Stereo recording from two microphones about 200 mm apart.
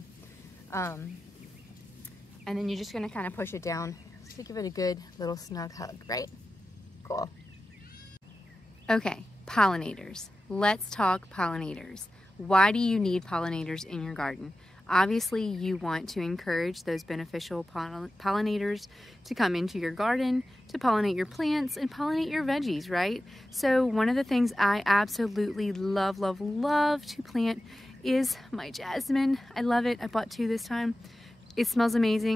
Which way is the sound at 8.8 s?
5° left (ahead or behind).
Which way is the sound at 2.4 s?
Centre (ahead or behind).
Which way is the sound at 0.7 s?
15° left (ahead or behind).